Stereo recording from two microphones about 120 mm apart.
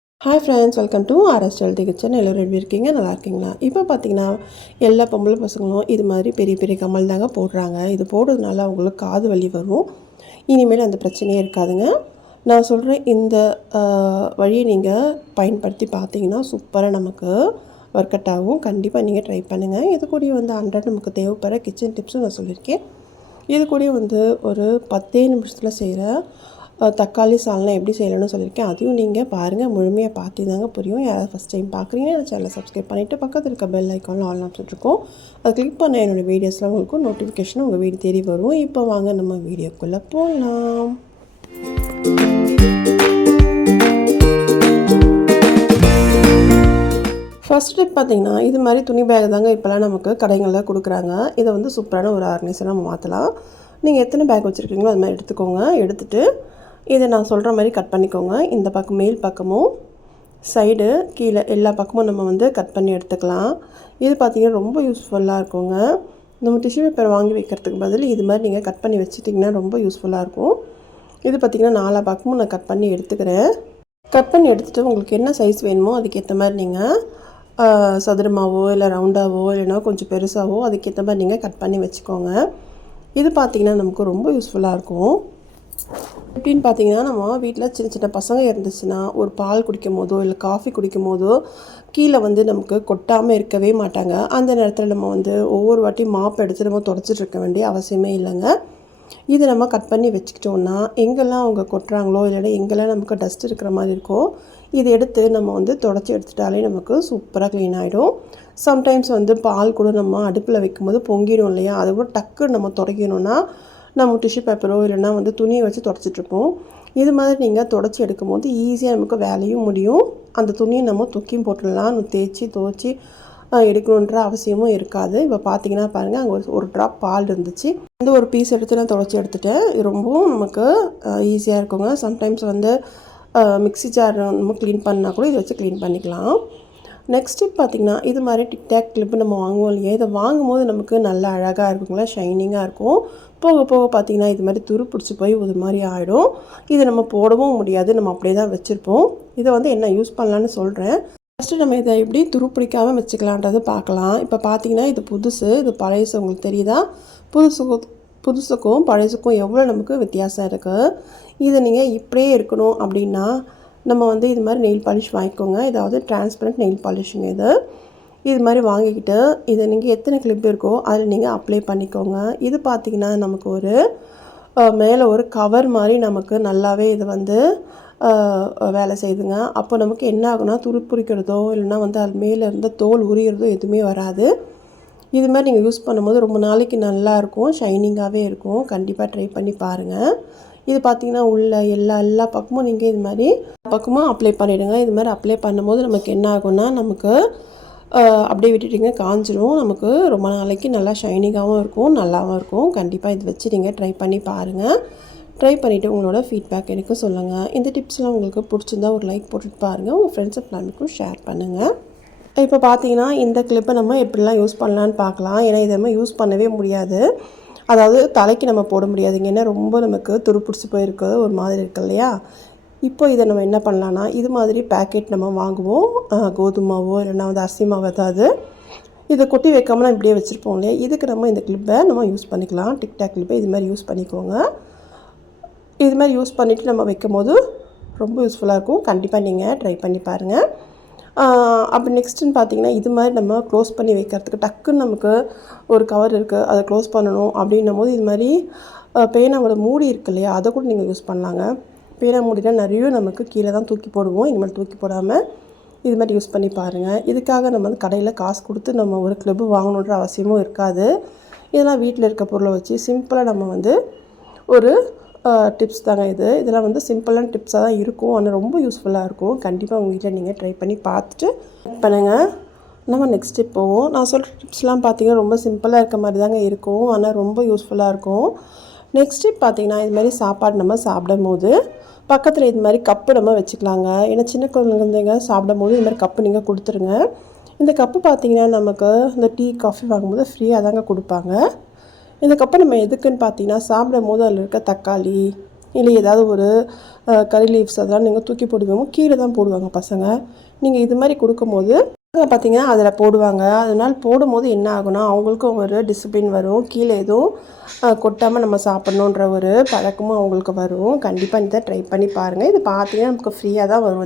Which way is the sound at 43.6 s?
10° left (ahead or behind).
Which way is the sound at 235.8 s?
30° left (ahead or behind).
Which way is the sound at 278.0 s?
20° left (ahead or behind).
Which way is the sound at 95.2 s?
30° left (ahead or behind).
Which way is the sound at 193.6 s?
40° left (ahead or behind).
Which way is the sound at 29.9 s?
55° left (ahead or behind).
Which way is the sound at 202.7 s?
45° left (ahead or behind).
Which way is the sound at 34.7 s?
35° left (ahead or behind).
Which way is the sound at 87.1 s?
30° left (ahead or behind).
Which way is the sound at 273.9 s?
50° left (ahead or behind).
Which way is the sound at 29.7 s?
35° left (ahead or behind).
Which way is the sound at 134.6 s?
30° left (ahead or behind).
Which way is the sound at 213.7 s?
40° left (ahead or behind).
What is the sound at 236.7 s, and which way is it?
A woman's voice, 20° left (ahead or behind).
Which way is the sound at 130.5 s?
30° left (ahead or behind).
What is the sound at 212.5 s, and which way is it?
Speech, 25° left (ahead or behind).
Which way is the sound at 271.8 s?
25° left (ahead or behind).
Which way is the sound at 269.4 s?
25° left (ahead or behind).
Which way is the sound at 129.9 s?
20° left (ahead or behind).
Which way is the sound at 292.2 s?
40° left (ahead or behind).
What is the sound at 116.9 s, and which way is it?
Speech, 30° left (ahead or behind).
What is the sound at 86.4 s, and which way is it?
Speech, 45° left (ahead or behind).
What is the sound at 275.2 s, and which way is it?
A woman's voice, 30° left (ahead or behind).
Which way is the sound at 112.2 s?
30° left (ahead or behind).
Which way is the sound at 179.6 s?
20° left (ahead or behind).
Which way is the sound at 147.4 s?
10° left (ahead or behind).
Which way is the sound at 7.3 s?
50° left (ahead or behind).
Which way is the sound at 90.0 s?
35° left (ahead or behind).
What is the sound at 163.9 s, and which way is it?
A woman's voice, 20° left (ahead or behind).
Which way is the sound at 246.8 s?
25° left (ahead or behind).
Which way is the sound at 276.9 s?
35° left (ahead or behind).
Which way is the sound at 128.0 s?
45° left (ahead or behind).